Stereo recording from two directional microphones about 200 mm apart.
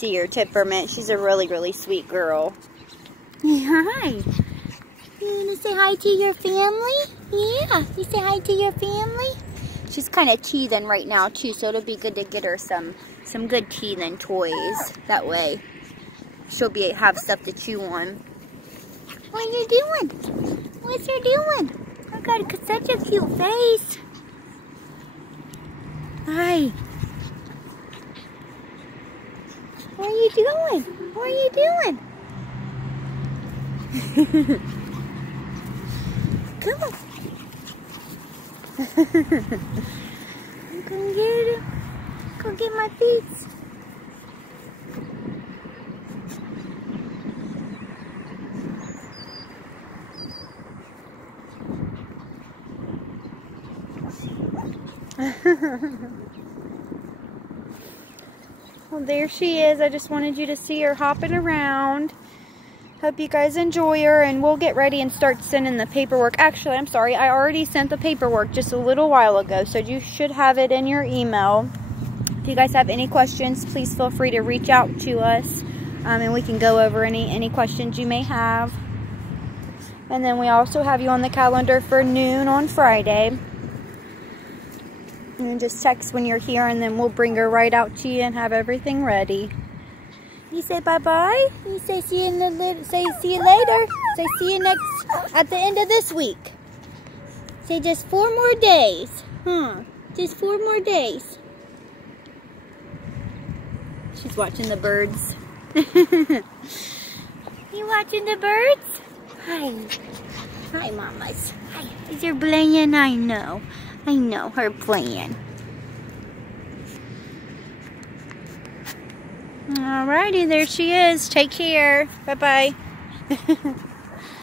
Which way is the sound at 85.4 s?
15° right (ahead or behind).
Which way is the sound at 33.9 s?
15° right (ahead or behind).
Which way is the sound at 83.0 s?
10° right (ahead or behind).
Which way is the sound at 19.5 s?
15° right (ahead or behind).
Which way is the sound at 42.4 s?
10° right (ahead or behind).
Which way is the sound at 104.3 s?
25° right (ahead or behind).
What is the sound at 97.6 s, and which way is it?
Speech, 25° right (ahead or behind).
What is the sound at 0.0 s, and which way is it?
A woman's voice, 10° right (ahead or behind).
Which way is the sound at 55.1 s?
5° right (ahead or behind).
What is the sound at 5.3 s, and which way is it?
A child's voice, 15° right (ahead or behind).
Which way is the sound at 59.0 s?
5° right (ahead or behind).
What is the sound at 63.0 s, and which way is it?
Speech, centre (ahead or behind).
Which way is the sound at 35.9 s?
15° right (ahead or behind).